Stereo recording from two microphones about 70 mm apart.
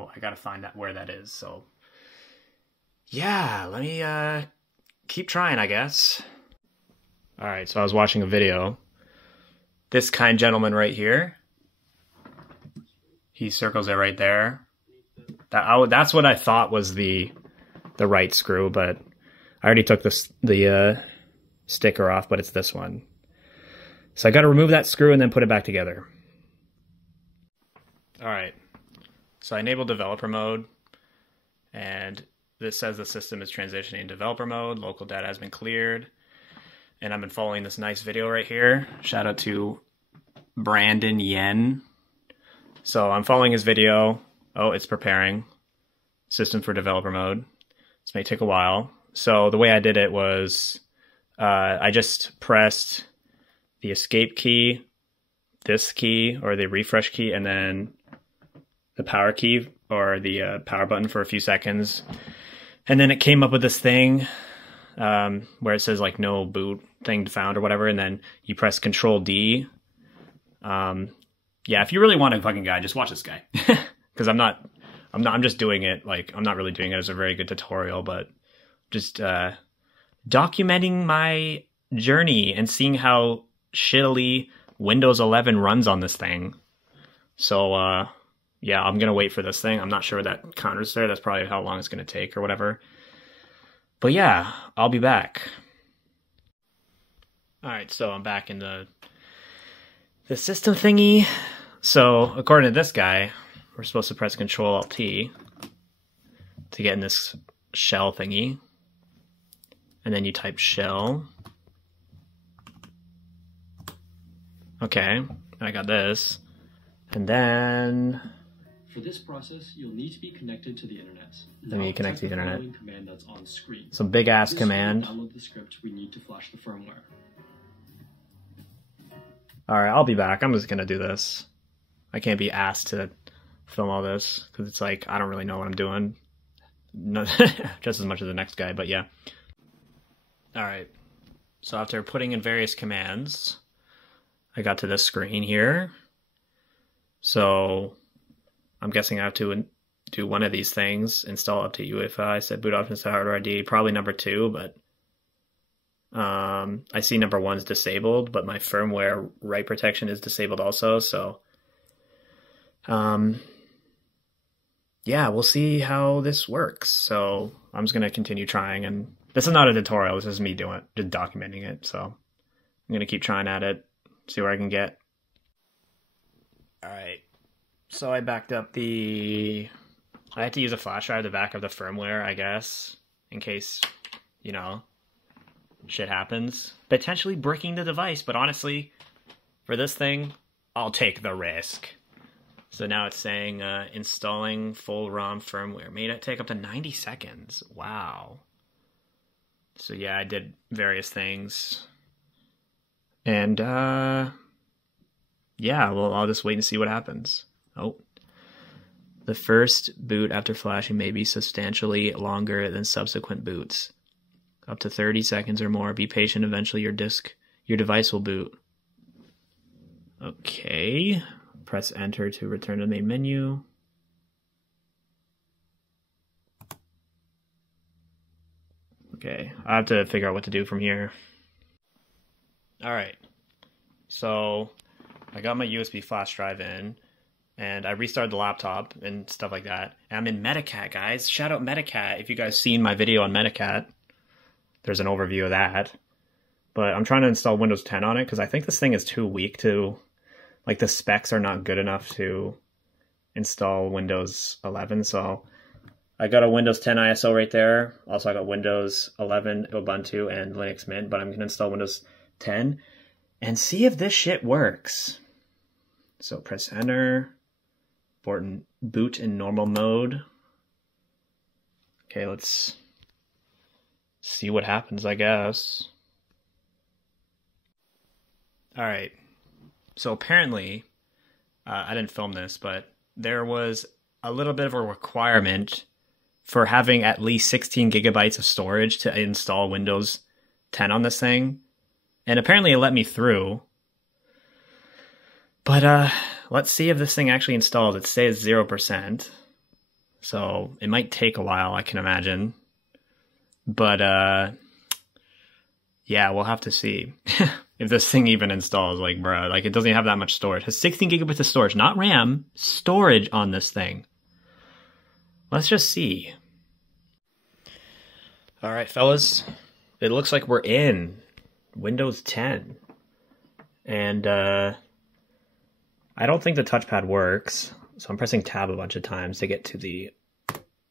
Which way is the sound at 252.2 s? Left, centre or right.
Centre.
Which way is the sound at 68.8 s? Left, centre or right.
Right.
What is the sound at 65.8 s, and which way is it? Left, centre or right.
Speech, right.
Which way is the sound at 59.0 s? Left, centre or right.
Centre.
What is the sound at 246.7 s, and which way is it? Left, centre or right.
Speech, centre.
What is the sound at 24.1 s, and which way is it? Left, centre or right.
A man's voice, right.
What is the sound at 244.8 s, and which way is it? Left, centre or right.
Speech, left.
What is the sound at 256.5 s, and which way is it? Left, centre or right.
Speech, centre.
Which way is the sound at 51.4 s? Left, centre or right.
Centre.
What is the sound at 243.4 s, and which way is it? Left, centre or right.
Speech, centre.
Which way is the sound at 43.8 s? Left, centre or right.
Right.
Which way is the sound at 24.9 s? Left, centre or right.
Right.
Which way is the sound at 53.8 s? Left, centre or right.
Centre.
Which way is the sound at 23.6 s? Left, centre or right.
Right.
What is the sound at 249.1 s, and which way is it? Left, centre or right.
Speech, centre.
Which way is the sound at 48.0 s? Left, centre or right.
Right.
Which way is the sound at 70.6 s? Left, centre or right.
Centre.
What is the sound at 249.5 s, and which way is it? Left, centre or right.
Speech, left.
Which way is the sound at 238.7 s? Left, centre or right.
Right.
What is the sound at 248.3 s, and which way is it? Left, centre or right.
Speech, left.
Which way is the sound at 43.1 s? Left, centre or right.
Right.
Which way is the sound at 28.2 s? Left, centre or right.
Centre.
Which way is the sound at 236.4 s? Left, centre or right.
Right.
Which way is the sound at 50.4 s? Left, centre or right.
Right.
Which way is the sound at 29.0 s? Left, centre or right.
Right.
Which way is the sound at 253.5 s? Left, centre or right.
Centre.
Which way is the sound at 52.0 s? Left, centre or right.
Right.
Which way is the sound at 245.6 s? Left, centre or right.
Left.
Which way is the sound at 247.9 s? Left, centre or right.
Centre.